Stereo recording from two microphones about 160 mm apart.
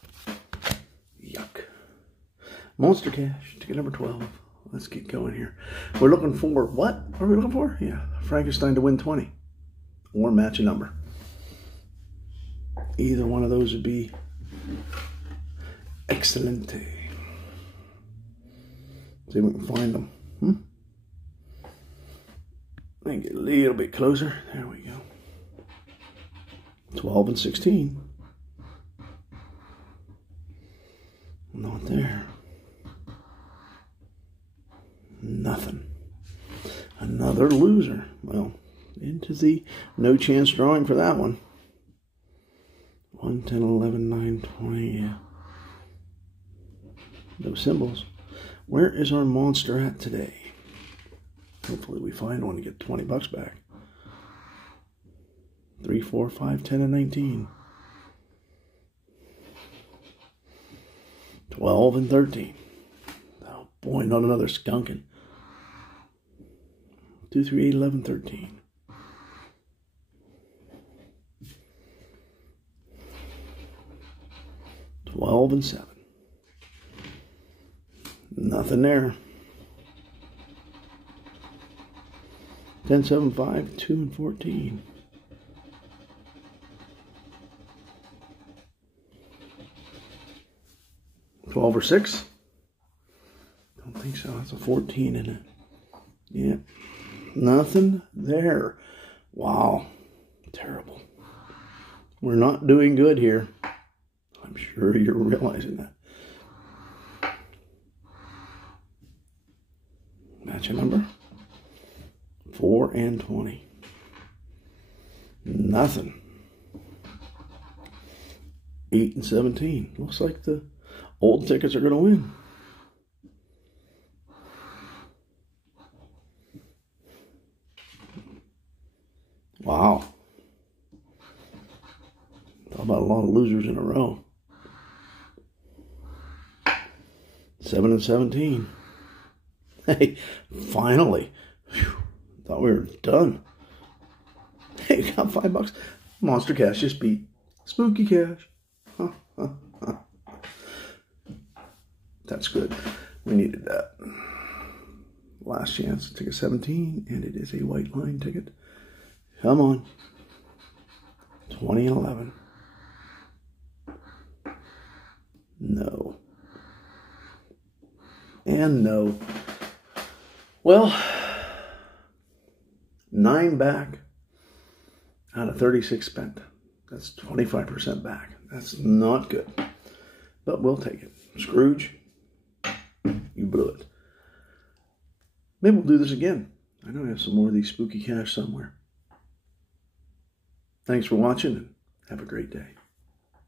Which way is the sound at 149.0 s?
20° right (ahead or behind).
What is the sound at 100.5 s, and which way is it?
Whispering, 40° right (ahead or behind).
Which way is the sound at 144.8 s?
40° right (ahead or behind).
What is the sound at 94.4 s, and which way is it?
Speech, 30° right (ahead or behind).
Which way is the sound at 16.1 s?
35° right (ahead or behind).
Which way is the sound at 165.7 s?
40° right (ahead or behind).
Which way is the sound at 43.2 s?
35° right (ahead or behind).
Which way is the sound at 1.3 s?
15° right (ahead or behind).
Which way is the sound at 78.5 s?
40° right (ahead or behind).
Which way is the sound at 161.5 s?
40° right (ahead or behind).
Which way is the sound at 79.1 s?
55° right (ahead or behind).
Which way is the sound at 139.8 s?
40° right (ahead or behind).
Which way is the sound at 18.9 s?
35° right (ahead or behind).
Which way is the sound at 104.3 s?
40° right (ahead or behind).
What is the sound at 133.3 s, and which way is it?
Speech, 35° right (ahead or behind).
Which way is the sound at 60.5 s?
45° right (ahead or behind).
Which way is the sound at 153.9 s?
30° right (ahead or behind).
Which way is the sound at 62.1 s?
30° right (ahead or behind).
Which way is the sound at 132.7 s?
30° right (ahead or behind).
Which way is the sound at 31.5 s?
35° right (ahead or behind).